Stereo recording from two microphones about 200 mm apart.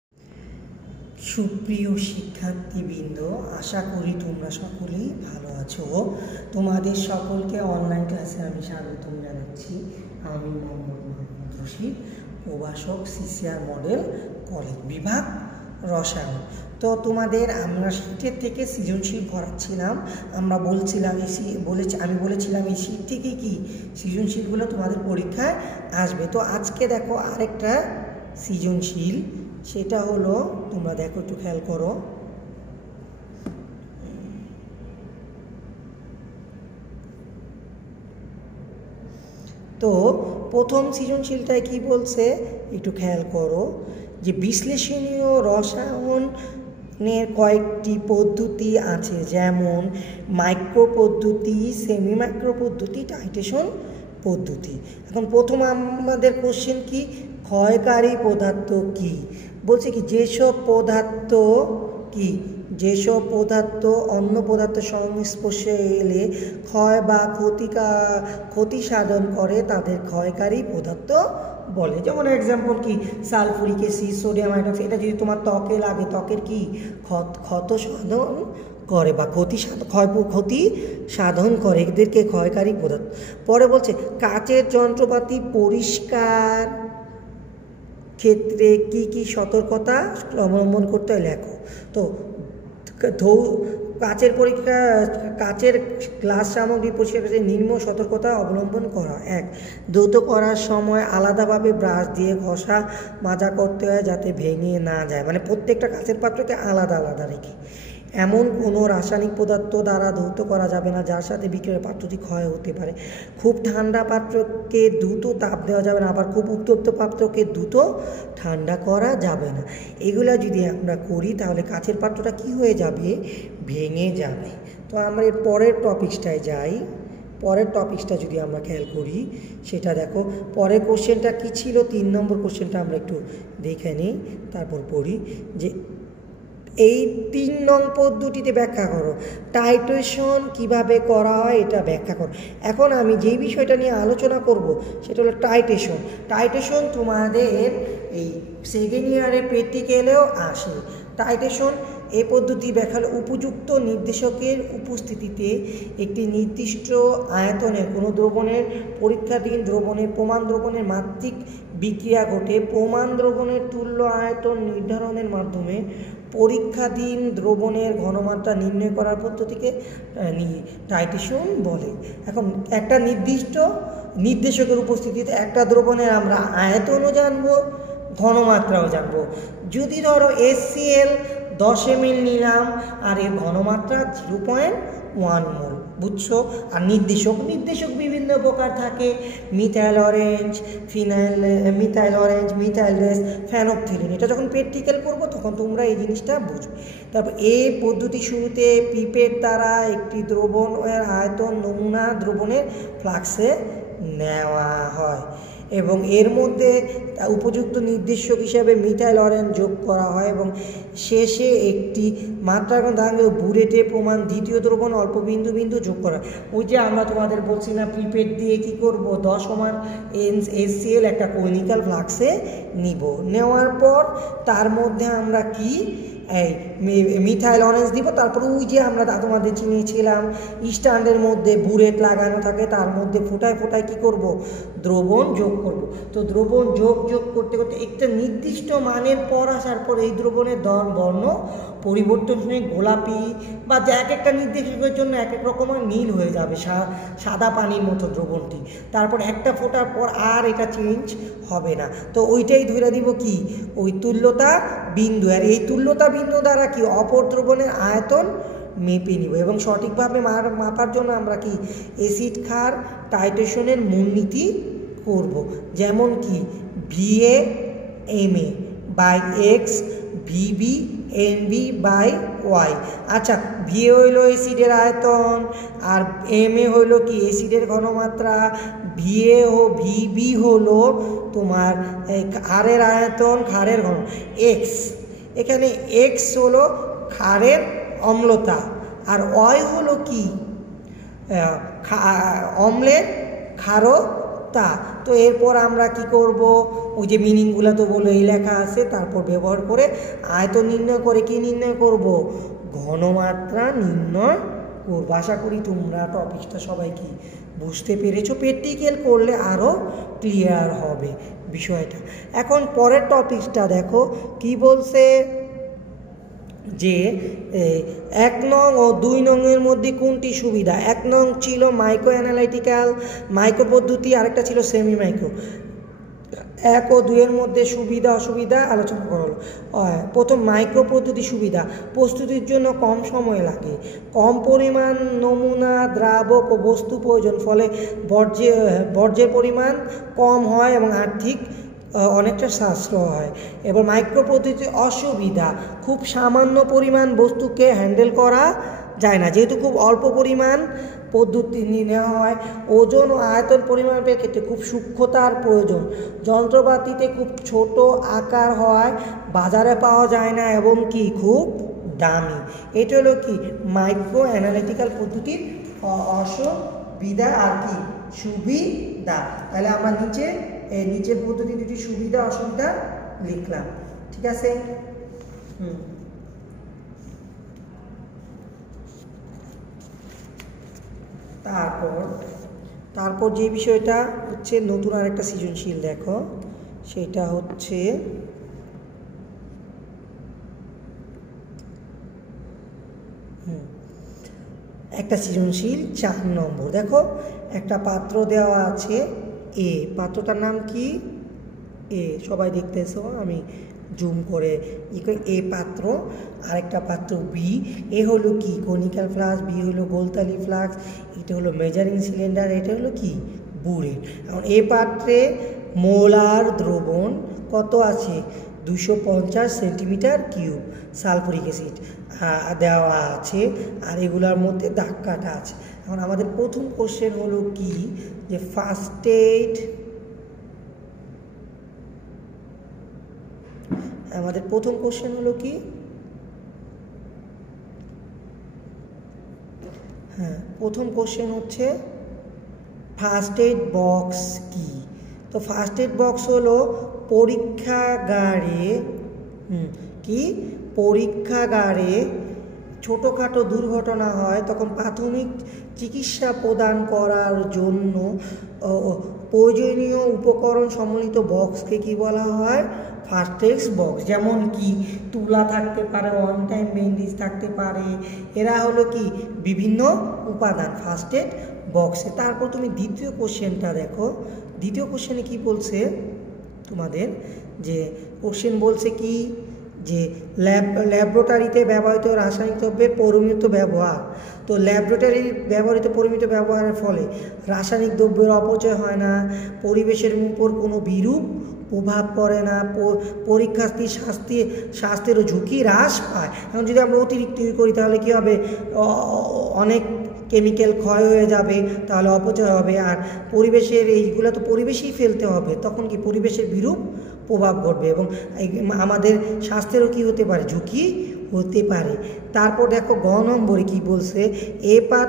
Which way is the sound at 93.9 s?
55° right (ahead or behind).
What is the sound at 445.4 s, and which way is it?
A woman's voice, 40° right (ahead or behind).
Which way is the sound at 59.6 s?
50° right (ahead or behind).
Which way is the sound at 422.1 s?
50° right (ahead or behind).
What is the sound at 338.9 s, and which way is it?
A man's voice, 55° right (ahead or behind).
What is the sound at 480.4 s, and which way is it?
A man's voice, 55° right (ahead or behind).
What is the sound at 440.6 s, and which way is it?
Speech, 45° right (ahead or behind).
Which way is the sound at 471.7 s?
40° right (ahead or behind).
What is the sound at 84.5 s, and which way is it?
Speech, 40° right (ahead or behind).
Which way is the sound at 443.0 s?
40° right (ahead or behind).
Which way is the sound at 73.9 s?
40° right (ahead or behind).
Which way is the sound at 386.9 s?
40° right (ahead or behind).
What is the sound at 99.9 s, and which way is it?
A woman's voice, 45° right (ahead or behind).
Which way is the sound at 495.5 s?
60° right (ahead or behind).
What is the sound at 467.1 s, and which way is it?
A woman's voice, 40° right (ahead or behind).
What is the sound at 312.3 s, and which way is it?
A woman's voice, 45° right (ahead or behind).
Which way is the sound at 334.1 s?
55° right (ahead or behind).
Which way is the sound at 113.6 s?
55° right (ahead or behind).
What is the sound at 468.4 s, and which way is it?
Speech, 40° right (ahead or behind).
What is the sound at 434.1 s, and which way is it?
Speech, 40° right (ahead or behind).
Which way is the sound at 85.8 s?
55° right (ahead or behind).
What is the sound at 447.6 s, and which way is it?
A man's voice, 45° right (ahead or behind).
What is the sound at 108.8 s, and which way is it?
A woman's voice, 55° right (ahead or behind).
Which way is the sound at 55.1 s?
40° right (ahead or behind).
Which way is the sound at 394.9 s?
40° right (ahead or behind).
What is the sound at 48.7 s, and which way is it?
A man's voice, 45° right (ahead or behind).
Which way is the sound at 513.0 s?
40° right (ahead or behind).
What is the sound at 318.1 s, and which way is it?
A woman's voice, 55° right (ahead or behind).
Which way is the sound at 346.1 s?
55° right (ahead or behind).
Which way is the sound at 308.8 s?
45° right (ahead or behind).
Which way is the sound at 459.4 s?
50° right (ahead or behind).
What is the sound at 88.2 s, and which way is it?
A woman's voice, 55° right (ahead or behind).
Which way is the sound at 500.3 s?
60° right (ahead or behind).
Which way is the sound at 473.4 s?
40° right (ahead or behind).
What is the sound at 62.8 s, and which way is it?
A man's voice, 50° right (ahead or behind).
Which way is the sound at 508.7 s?
60° right (ahead or behind).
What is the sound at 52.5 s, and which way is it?
A woman's voice, 35° right (ahead or behind).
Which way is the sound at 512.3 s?
60° right (ahead or behind).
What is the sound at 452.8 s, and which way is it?
A man's voice, 50° right (ahead or behind).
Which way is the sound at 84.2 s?
45° right (ahead or behind).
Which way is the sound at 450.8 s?
45° right (ahead or behind).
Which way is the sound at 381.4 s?
45° right (ahead or behind).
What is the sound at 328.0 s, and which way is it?
A man's voice, 55° right (ahead or behind).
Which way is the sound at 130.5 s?
40° right (ahead or behind).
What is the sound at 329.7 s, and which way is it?
A man's voice, 55° right (ahead or behind).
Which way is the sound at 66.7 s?
50° right (ahead or behind).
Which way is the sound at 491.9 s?
55° right (ahead or behind).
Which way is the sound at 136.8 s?
35° right (ahead or behind).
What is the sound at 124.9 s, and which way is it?
A man's voice, 40° right (ahead or behind).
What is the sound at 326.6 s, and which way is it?
A woman's voice, 55° right (ahead or behind).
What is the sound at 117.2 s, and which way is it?
A woman's voice, 55° right (ahead or behind).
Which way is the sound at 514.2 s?
60° right (ahead or behind).